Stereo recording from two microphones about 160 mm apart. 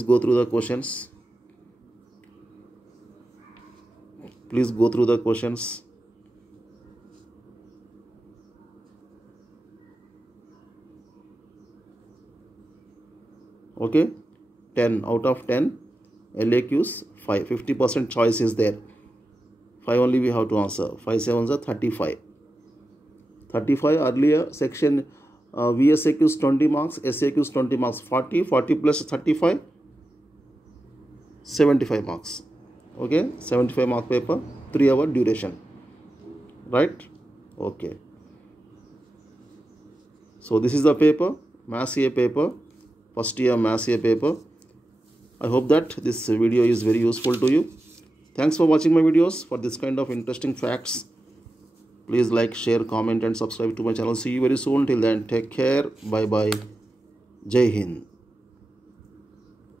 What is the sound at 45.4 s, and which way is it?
Speech, 10° left (ahead or behind).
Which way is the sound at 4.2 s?
5° left (ahead or behind).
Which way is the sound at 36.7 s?
10° left (ahead or behind).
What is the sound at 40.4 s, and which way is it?
Speech, 10° left (ahead or behind).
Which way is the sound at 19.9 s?
10° left (ahead or behind).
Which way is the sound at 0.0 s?
10° left (ahead or behind).